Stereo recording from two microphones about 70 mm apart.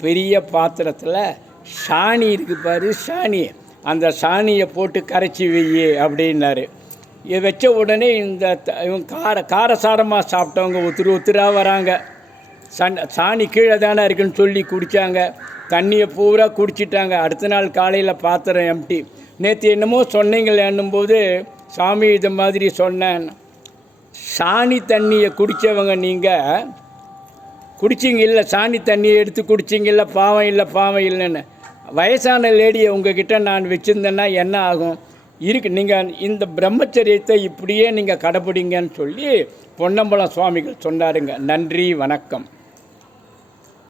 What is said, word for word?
பெரிய பாத்திரத்தில் சாணி இருக்கு பாரு, சாணி, அந்த சாணியை போட்டு கரைச்சி வெய்யி அப்படின்னாரு. இதை வச்ச உடனே இந்த இவங்க கார காரசாரமாக சாப்பிட்டவங்க ஒத்துரு ஒத்துராக வராங்க. சன் சாணி கீழே தானே இருக்குன்னு சொல்லி குடித்தாங்க. தண்ணியை பூரா குடிச்சிட்டாங்க. அடுத்த நாள் காலையில் பாத்திரம் எம்டி. நேற்று என்னமோ சொன்னீங்கள் என்னும்போது, சாமி இது மாதிரி சொன்னேன், சாணி தண்ணியை குடித்தவங்க நீங்கள் குடிச்சிங்க இல்லை, சாணி தண்ணியை எடுத்து குடிச்சிங்கல்ல, பாவம் இல்லை பாவம் இல்லைன்னு. வயசான லேடியை உங்ககிட்ட நான் வச்சுருந்தேன்னா என்ன ஆகும் இருக்கு? நீங்கள் இந்த பிரம்மச்சரியத்தை இப்படியே நீங்கள் கடைப்பிடிங்கன்னு சொல்லி பொன்னம்பலம் சுவாமிகள் சொன்னாருங்க. நன்றி, வணக்கம்.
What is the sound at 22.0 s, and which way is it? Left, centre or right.
A man's voice, left.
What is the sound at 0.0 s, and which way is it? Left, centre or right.
Speech, left.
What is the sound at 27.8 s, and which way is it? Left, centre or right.
A man's voice, left.